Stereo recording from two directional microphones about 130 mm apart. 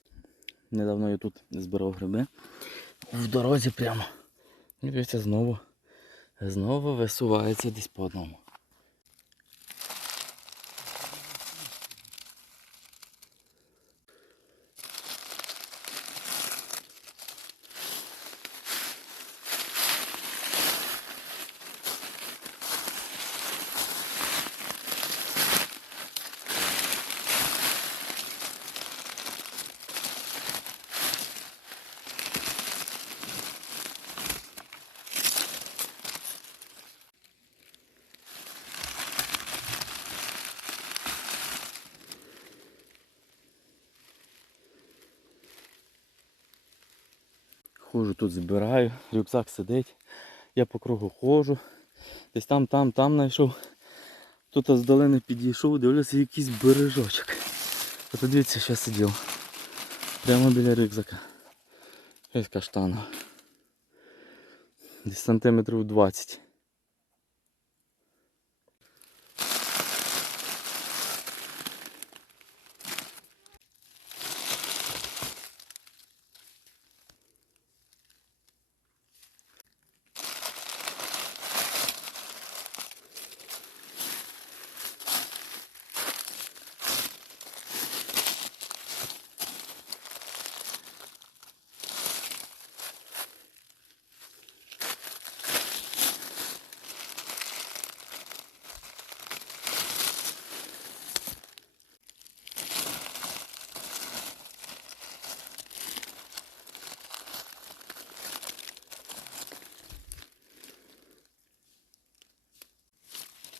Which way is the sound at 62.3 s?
35° left (ahead or behind).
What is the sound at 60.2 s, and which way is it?
Speech, 35° left (ahead or behind).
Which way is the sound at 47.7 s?
25° left (ahead or behind).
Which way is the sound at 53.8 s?
25° left (ahead or behind).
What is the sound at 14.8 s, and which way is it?
Crumpling, 10° left (ahead or behind).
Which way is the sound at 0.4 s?
20° left (ahead or behind).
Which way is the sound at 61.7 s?
35° left (ahead or behind).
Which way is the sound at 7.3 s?
50° left (ahead or behind).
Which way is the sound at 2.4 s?
10° left (ahead or behind).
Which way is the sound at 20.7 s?
25° right (ahead or behind).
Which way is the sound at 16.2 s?
20° left (ahead or behind).